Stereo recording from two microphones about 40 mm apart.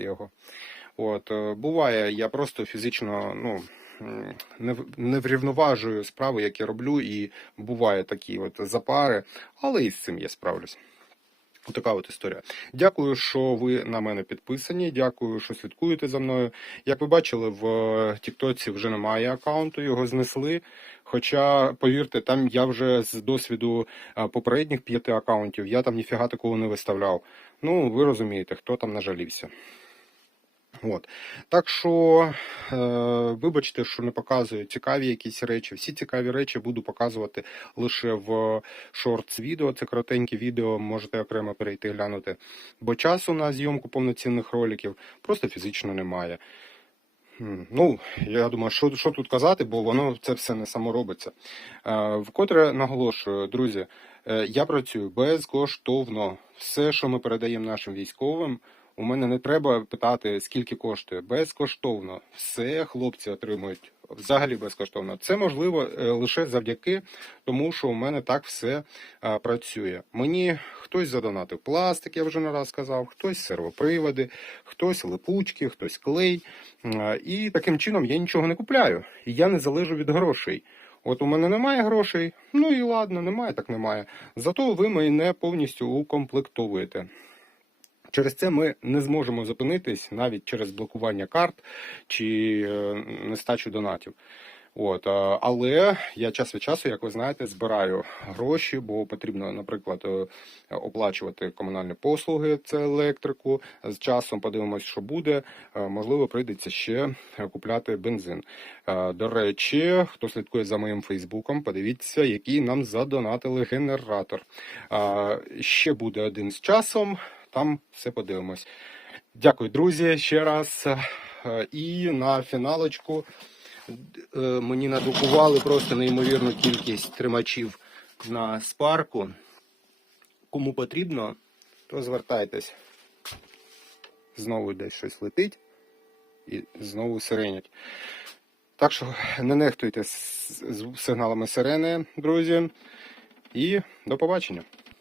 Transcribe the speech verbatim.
його. От, буває, я просто фізично, ну, не, не врівноважую справи, які роблю, і буває такі от запари, але і з цим я справлюсь. Отака от історія. Дякую, що ви на мене підписані, дякую, що слідкуєте за мною. Як ви бачили, в Тіктоці вже немає аккаунту, його знесли. Хоча, повірте, там я вже з досвіду попередніх п'яти аккаунтів, я там ніфіга такого не виставляв. Ну, ви розумієте, хто там нажалівся. От. Так що, е, вибачте, що не показую цікаві якісь речі. Всі цікаві речі буду показувати лише в шортс-відео. Це коротенькі відео, можете окремо перейти глянути. Бо часу на зйомку повноцінних роликів просто фізично немає. Ну, я думаю, що, що тут казати, бо воно це все не само робиться. Е, вкотре наголошую, друзі, е, я працюю безкоштовно. Все, що ми передаємо нашим військовим, у мене не треба питати, скільки коштує. Безкоштовно. Все хлопці отримують взагалі безкоштовно. Це можливо лише завдяки тому, що у мене так все а, працює. Мені хтось задонатив пластик, я вже не раз сказав, хтось сервоприводи, хтось липучки, хтось клей. А, і таким чином я нічого не купляю. І я не залежу від грошей. От у мене немає грошей, ну і ладно, немає, так немає. Зато ви мене повністю укомплектовуєте. Через це ми не зможемо зупинитись навіть через блокування карт чи нестачу донатів. От, але я час від часу, як ви знаєте, збираю гроші, бо потрібно, наприклад, оплачувати комунальні послуги, це електрику. З часом подивимось, що буде. Можливо, прийдеться ще купляти бензин. До речі, хто слідкує за моїм фейсбуком, подивіться, який нам задонатили генератор. Ще буде один з часом. Там все подивимось. Дякую, друзі, ще раз. І на фіналочку мені надрукували просто неймовірну кількість тримачів на спарку. Кому потрібно, то звертайтесь. Знову десь щось летить і знову сиренять. Так що не нехтуйте сигналами сирени, друзі. І до побачення.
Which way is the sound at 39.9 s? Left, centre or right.
Left.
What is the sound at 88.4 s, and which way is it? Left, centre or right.
Speech, left.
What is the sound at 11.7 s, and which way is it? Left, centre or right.
Speech, centre.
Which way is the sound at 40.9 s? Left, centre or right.
Left.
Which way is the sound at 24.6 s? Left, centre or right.
Left.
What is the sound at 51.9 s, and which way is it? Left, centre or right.
Speech, left.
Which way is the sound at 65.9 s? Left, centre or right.
Left.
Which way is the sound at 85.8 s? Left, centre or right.
Left.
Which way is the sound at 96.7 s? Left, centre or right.
Left.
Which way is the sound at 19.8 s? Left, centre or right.
Left.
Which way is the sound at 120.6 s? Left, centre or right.
Left.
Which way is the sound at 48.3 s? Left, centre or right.
Right.